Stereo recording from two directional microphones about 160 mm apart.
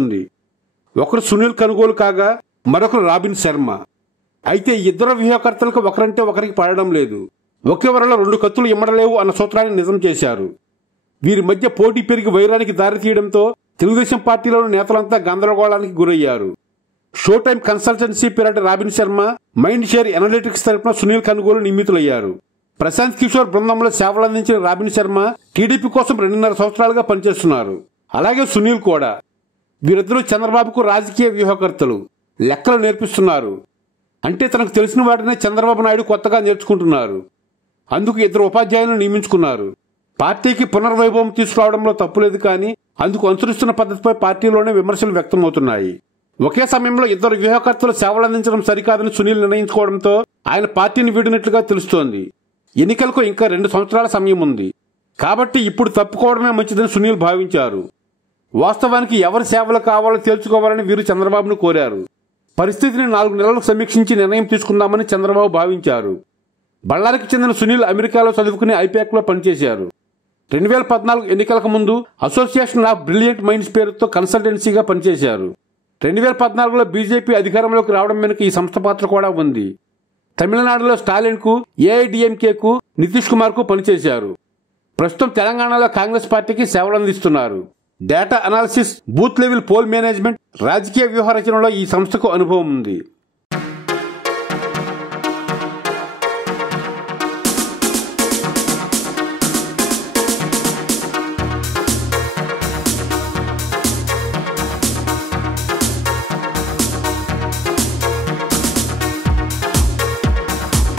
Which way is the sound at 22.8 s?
35° right (ahead or behind).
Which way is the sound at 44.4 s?
35° right (ahead or behind).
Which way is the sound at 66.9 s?
35° right (ahead or behind).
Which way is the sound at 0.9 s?
35° right (ahead or behind).